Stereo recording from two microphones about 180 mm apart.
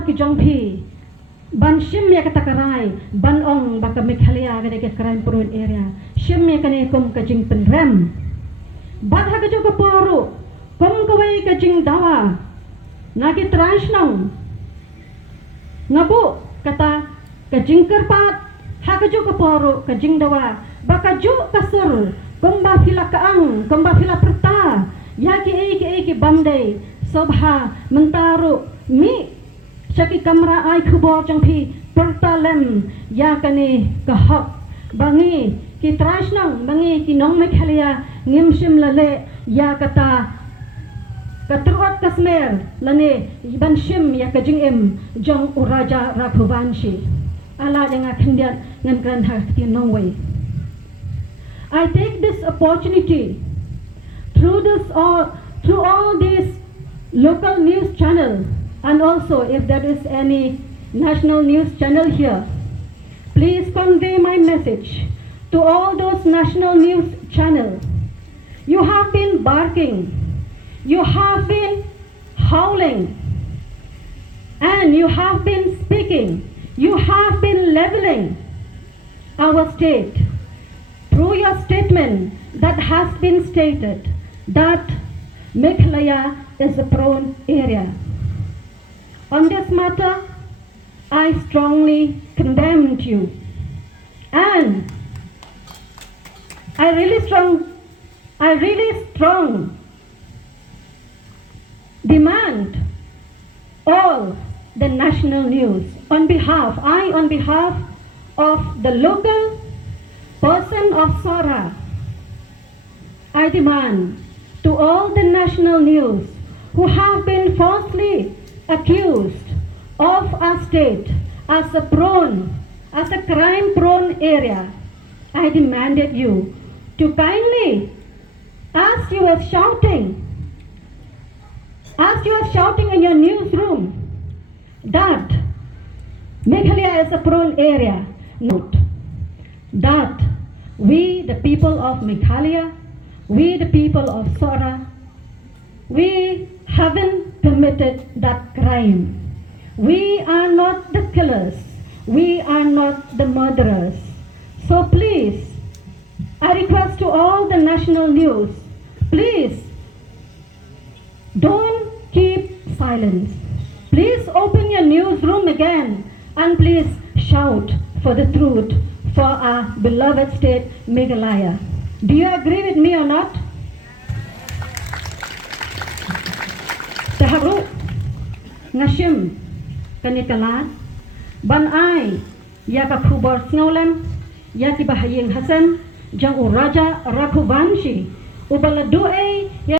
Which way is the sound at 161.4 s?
50° right (ahead or behind).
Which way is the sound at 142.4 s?
50° right (ahead or behind).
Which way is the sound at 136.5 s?
50° right (ahead or behind).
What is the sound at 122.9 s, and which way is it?
A woman's voice, 50° right (ahead or behind).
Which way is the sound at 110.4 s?
50° right (ahead or behind).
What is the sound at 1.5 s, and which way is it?
A woman's voice, 50° right (ahead or behind).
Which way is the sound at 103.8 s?
45° right (ahead or behind).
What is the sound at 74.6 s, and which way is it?
A woman's voice, 50° right (ahead or behind).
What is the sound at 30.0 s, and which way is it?
A woman's voice, 50° right (ahead or behind).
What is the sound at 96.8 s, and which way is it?
A woman's voice, 45° right (ahead or behind).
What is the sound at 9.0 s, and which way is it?
A woman's voice, 50° right (ahead or behind).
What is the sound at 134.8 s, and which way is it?
A woman's voice, 50° right (ahead or behind).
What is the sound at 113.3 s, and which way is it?
A woman's voice, 50° right (ahead or behind).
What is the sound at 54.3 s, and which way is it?
A woman's voice, 50° right (ahead or behind).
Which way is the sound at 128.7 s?
50° right (ahead or behind).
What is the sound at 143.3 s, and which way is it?
A woman's voice, 50° right (ahead or behind).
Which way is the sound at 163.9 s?
50° right (ahead or behind).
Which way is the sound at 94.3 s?
45° right (ahead or behind).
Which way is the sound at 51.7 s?
50° right (ahead or behind).